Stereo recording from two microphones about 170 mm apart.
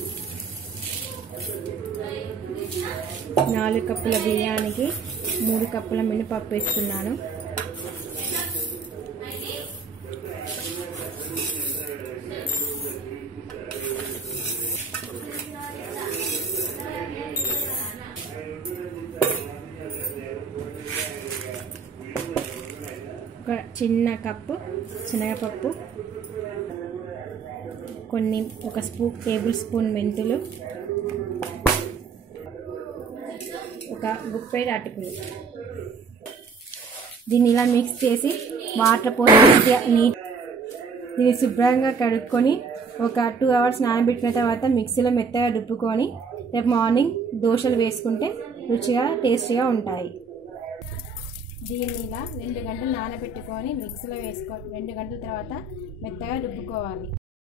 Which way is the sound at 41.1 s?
20° left (ahead or behind).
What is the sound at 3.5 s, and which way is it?
Speech, 5° left (ahead or behind).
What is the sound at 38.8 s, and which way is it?
Speech, 15° left (ahead or behind).